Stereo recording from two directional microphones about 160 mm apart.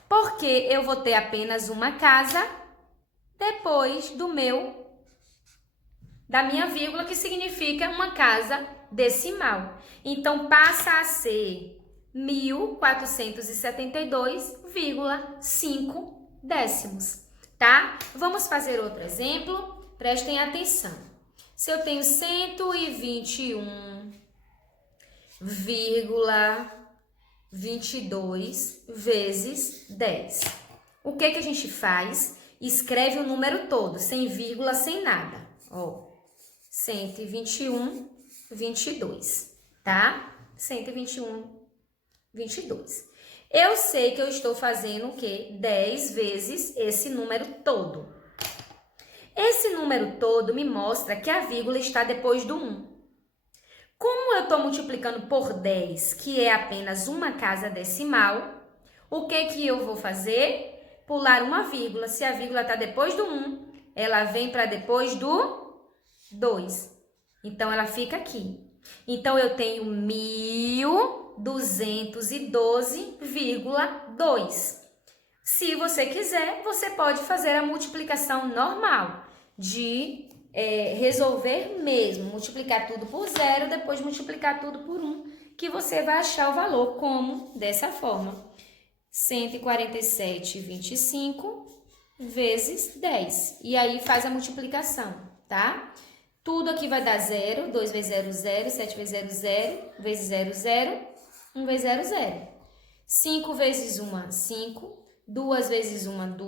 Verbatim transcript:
Porque eu vou ter apenas uma casa depois do meu, da minha vírgula, que significa uma casa decimal. Então, passa a ser mil quatrocentos e setenta e dois vírgula cinco décimos, tá? Vamos fazer outro exemplo? Prestem atenção. Se eu tenho cento e vinte e um vírgula vinte e dois vezes dez. O que que a gente faz? Escreve o número todo, sem vírgula, sem nada. Ó, cento e vinte e um, vinte e dois, tá? cento e vinte e um, vinte e dois. Eu sei que eu estou fazendo o quê? dez vezes esse número todo. Esse número todo me mostra que a vírgula está depois do um. Como eu estou multiplicando por dez, que é apenas uma casa decimal, o que que eu vou fazer? Pular uma vírgula. Se a vírgula está depois do um, ela vem para depois do dois. Então, ela fica aqui. Então, eu tenho mil duzentos e doze vírgula dois. Se você quiser, você pode fazer a multiplicação normal, de é, resolver mesmo, multiplicar tudo por zero, depois multiplicar tudo por um, que você vai achar o valor como? Dessa forma. cento e quarenta e sete vírgula vinte e cinco vezes dez. E aí faz a multiplicação, tá? Tudo aqui vai dar zero, dois vezes zero, zero, sete vezes zero, zero, vezes zero, zero, um vezes zero, zero. cinco vezes um, cinco, duas vezes um, duas.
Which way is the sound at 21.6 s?
30° left (ahead or behind).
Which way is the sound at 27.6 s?
20° left (ahead or behind).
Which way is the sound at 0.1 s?
15° left (ahead or behind).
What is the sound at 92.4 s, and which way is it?
A woman's voice, 30° left (ahead or behind).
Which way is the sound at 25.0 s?
25° left (ahead or behind).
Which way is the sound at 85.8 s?
15° left (ahead or behind).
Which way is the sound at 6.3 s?
10° left (ahead or behind).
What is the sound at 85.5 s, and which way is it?
A woman's voice, 5° right (ahead or behind).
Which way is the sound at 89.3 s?
35° left (ahead or behind).